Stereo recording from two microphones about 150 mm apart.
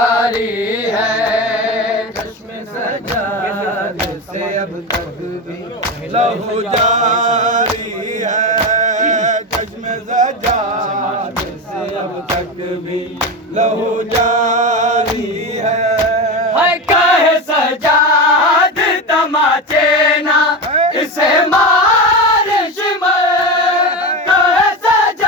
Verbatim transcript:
है चश्मे सजाद से अब तक भी लहू जारी है चश्मे सजाद से अब तक भी लहू जारी है है कहे सजाद तमाचे ना इसे मार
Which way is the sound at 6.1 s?
50° right (ahead or behind).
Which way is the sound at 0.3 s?
10° right (ahead or behind).